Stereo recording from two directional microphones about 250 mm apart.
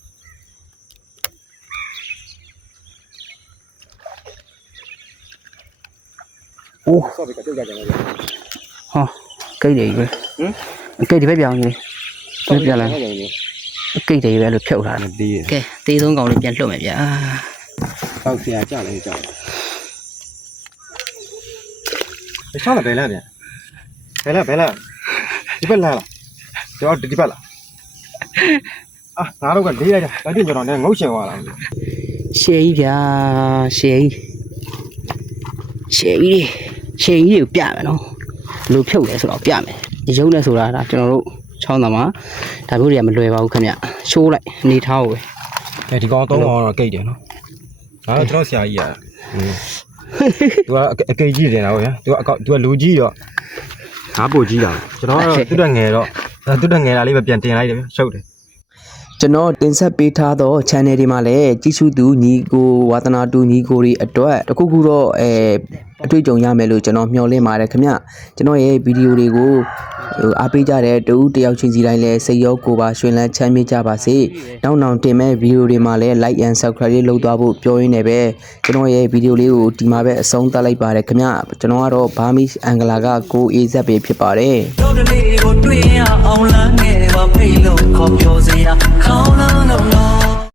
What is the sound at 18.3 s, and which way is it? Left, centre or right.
Speech, centre.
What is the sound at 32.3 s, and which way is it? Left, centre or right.
Speech, centre.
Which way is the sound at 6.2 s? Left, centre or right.
Right.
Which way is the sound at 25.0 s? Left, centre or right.
Centre.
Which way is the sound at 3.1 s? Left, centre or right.
Right.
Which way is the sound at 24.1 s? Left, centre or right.
Centre.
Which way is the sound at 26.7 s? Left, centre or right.
Centre.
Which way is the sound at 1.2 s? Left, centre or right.
Centre.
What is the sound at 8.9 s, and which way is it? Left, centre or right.
Speech, centre.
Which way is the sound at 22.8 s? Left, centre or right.
Centre.